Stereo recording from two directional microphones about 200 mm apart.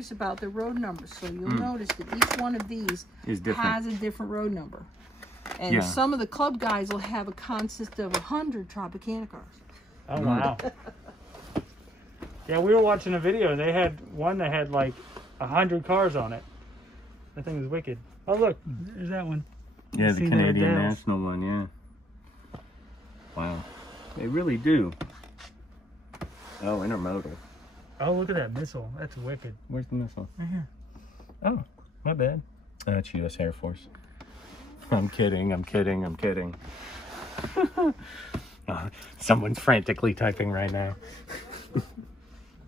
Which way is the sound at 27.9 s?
20° right (ahead or behind).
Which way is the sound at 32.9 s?
30° left (ahead or behind).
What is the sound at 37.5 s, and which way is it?
Speech, centre (ahead or behind).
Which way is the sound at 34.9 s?
20° left (ahead or behind).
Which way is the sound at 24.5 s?
Centre (ahead or behind).